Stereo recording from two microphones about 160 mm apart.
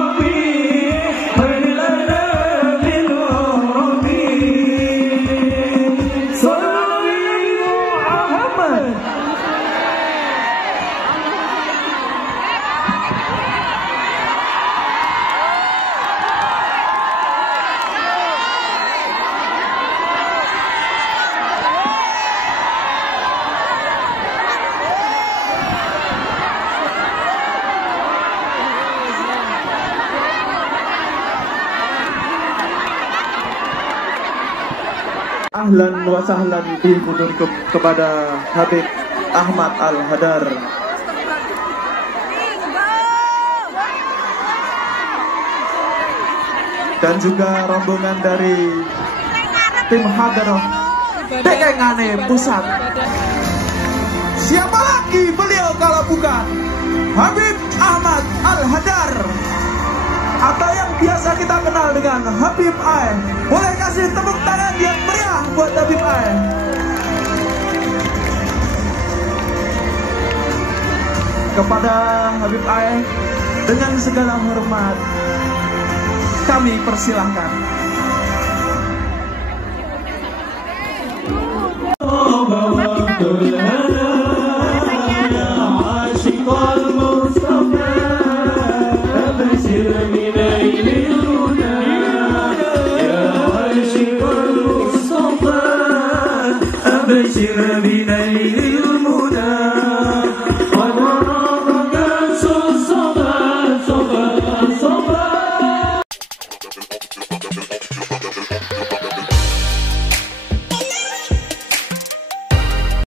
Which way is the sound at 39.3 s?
20° right (ahead or behind).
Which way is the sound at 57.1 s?
25° right (ahead or behind).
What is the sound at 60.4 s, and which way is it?
Speech, 20° right (ahead or behind).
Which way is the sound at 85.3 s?
10° right (ahead or behind).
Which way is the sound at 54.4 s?
25° right (ahead or behind).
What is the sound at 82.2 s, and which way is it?
Music, 15° left (ahead or behind).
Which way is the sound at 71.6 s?
20° right (ahead or behind).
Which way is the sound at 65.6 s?
20° right (ahead or behind).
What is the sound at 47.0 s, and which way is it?
Speech, 20° right (ahead or behind).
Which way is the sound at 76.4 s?
20° right (ahead or behind).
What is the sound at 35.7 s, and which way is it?
Speech, 30° right (ahead or behind).